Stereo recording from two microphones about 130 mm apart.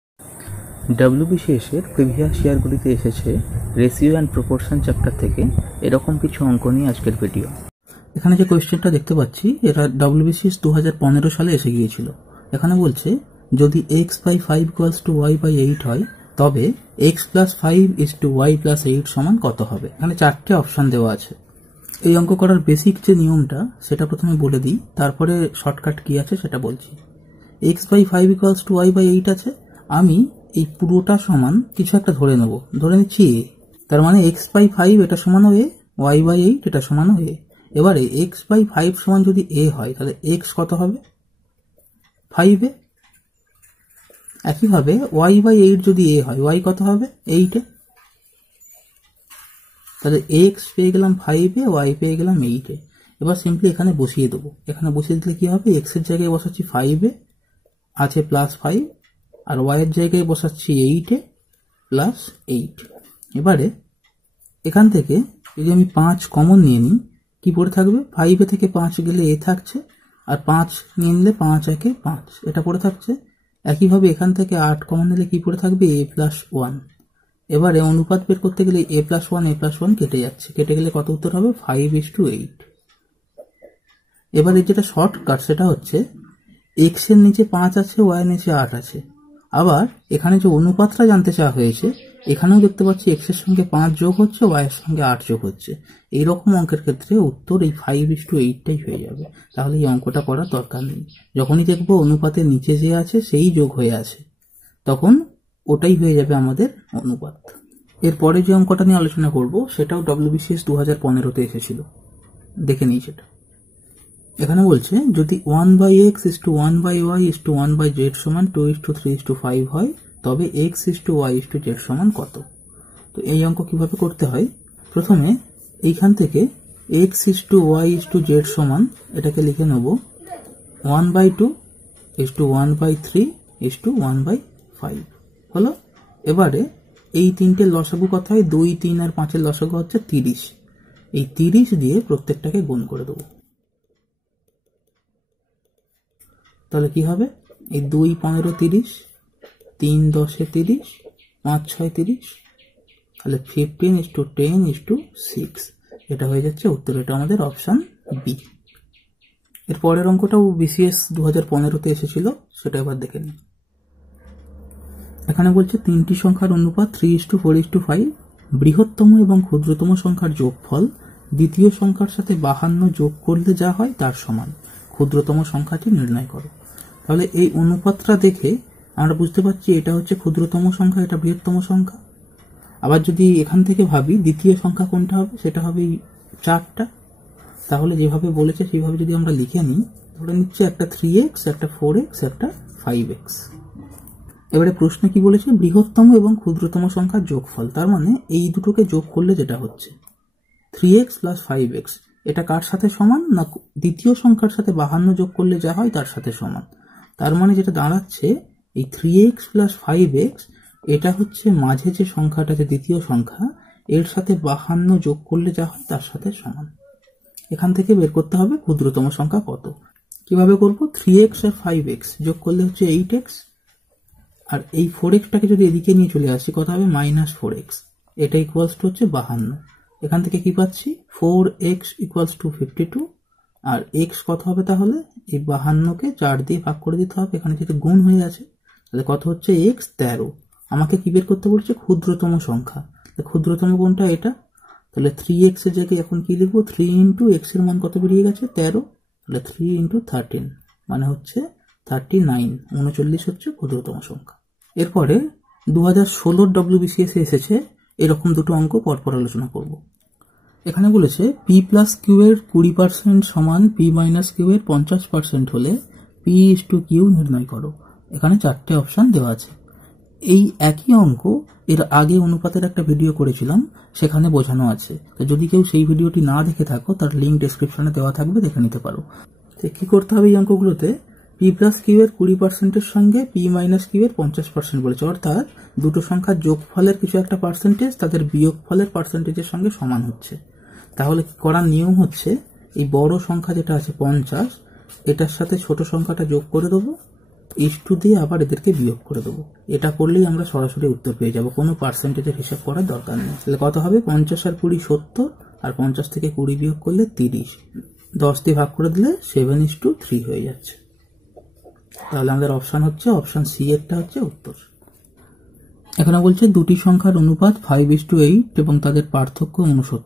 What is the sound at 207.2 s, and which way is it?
Speech, 25° left (ahead or behind).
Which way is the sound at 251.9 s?
30° left (ahead or behind).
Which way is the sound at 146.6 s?
30° left (ahead or behind).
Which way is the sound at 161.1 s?
25° left (ahead or behind).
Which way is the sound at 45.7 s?
25° left (ahead or behind).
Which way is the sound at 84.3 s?
30° left (ahead or behind).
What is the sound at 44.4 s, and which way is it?
Speech, 25° left (ahead or behind).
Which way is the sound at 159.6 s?
30° left (ahead or behind).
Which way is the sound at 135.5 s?
25° left (ahead or behind).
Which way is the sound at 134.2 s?
25° left (ahead or behind).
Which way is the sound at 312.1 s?
25° left (ahead or behind).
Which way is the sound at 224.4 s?
30° left (ahead or behind).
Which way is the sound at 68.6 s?
30° left (ahead or behind).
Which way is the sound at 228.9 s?
35° left (ahead or behind).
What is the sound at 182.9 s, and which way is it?
Speech, 35° left (ahead or behind).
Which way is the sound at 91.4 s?
35° left (ahead or behind).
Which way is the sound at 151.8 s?
30° left (ahead or behind).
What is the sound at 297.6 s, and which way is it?
Speech, 25° left (ahead or behind).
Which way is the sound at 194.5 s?
25° left (ahead or behind).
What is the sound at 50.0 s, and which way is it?
Speech, 30° left (ahead or behind).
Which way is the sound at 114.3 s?
25° left (ahead or behind).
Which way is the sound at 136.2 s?
25° left (ahead or behind).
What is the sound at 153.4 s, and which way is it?
Speech, 30° left (ahead or behind).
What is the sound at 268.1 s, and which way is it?
Speech, 35° left (ahead or behind).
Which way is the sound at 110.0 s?
25° left (ahead or behind).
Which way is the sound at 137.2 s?
25° left (ahead or behind).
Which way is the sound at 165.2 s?
25° left (ahead or behind).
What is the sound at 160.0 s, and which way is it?
Speech, 15° left (ahead or behind).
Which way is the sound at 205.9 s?
20° left (ahead or behind).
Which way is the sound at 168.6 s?
40° left (ahead or behind).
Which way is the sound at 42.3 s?
25° left (ahead or behind).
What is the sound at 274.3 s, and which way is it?
Speech, 30° left (ahead or behind).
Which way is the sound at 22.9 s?
20° left (ahead or behind).